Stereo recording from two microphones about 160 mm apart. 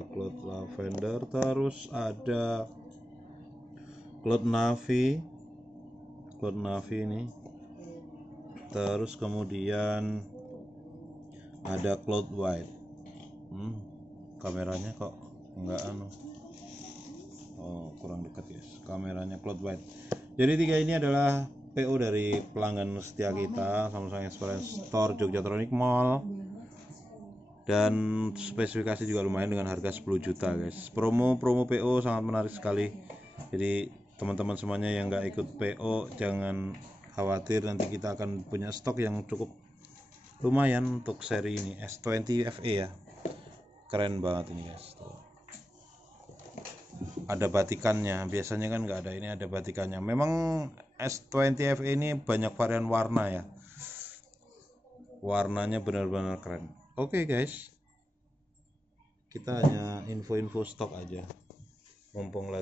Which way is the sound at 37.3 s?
25° right (ahead or behind).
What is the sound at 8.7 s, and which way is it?
Speech, 5° right (ahead or behind).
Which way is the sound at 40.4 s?
10° right (ahead or behind).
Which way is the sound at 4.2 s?
Centre (ahead or behind).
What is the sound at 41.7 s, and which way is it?
Speech, 15° right (ahead or behind).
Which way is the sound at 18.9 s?
5° right (ahead or behind).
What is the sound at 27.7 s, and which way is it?
Speech, 5° right (ahead or behind).